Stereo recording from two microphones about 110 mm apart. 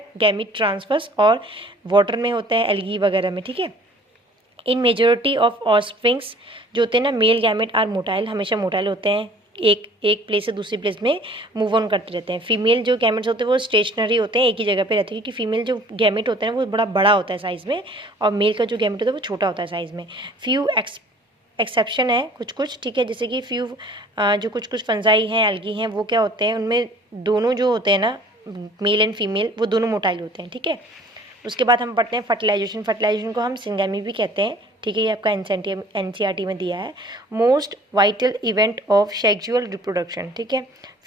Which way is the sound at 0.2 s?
55° right (ahead or behind).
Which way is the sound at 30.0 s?
45° right (ahead or behind).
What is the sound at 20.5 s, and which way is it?
A woman's voice, 45° right (ahead or behind).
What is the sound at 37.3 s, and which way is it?
Speech, 30° right (ahead or behind).